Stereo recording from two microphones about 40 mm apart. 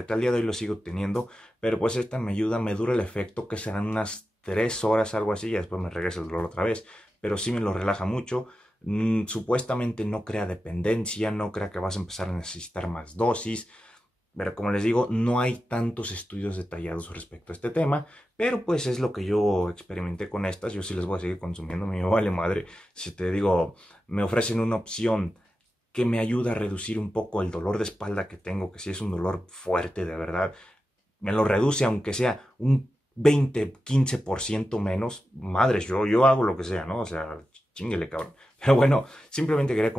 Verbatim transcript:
hasta el día de hoy lo sigo teniendo, pero pues esta me ayuda, me dura el efecto, que serán unas tres horas, algo así, y después me regresa el dolor otra vez, pero sí me lo relaja mucho. Mm, supuestamente no crea dependencia, no crea que vas a empezar a necesitar más dosis, pero como les digo, no hay tantos estudios detallados respecto a este tema, pero pues es lo que yo experimenté con estas. Yo sí les voy a seguir consumiendo, me vale madre. Si te digo, me ofrecen una opción que me ayuda a reducir un poco el dolor de espalda que tengo, que sí es un dolor fuerte de verdad, me lo reduce aunque sea un veinte, quince por ciento menos, madres, yo, yo hago lo que sea, ¿no? O sea, chinguele, cabrón. Pero bueno, simplemente quería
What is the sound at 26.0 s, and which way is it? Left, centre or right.
Speech, left.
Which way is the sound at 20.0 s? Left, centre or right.
Centre.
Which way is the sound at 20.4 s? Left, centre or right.
Left.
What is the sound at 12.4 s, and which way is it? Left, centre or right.
Speech, left.